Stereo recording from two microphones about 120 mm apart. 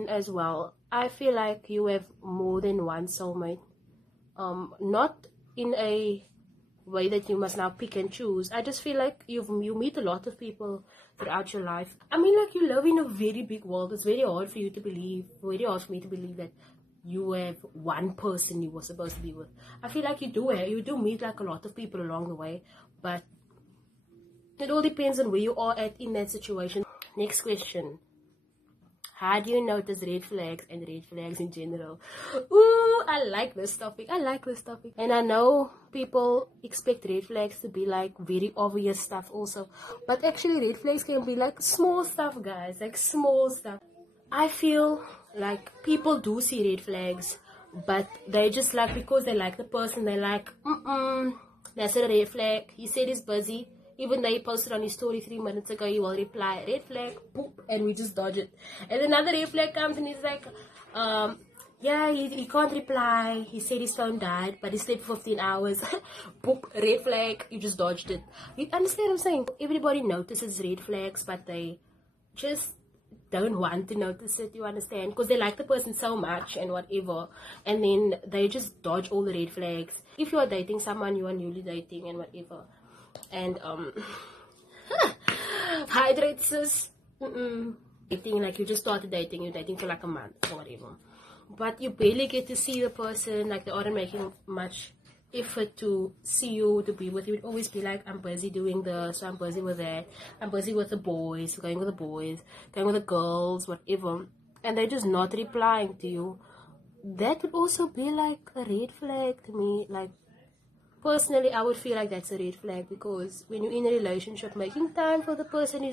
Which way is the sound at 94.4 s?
10° left (ahead or behind).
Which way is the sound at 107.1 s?
25° left (ahead or behind).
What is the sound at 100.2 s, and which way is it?
A woman's voice, centre (ahead or behind).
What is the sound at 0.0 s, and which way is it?
A woman's voice, 10° left (ahead or behind).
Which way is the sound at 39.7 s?
30° left (ahead or behind).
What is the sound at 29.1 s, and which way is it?
A woman's voice, 10° left (ahead or behind).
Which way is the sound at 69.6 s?
Centre (ahead or behind).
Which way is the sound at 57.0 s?
20° left (ahead or behind).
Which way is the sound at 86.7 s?
5° left (ahead or behind).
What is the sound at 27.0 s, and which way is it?
A woman's voice, 10° left (ahead or behind).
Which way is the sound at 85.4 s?
5° left (ahead or behind).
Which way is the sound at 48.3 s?
15° left (ahead or behind).